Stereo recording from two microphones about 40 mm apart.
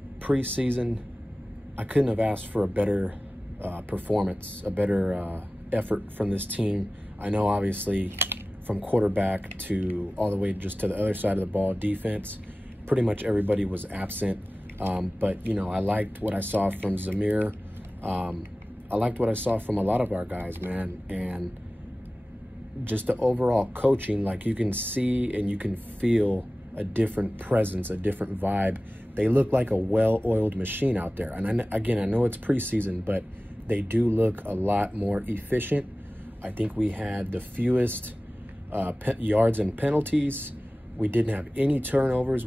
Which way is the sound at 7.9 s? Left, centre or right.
Right.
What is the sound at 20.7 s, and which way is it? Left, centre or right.
Speech, right.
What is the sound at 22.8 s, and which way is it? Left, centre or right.
Speech, right.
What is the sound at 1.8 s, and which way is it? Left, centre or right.
Speech, right.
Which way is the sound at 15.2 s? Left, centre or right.
Right.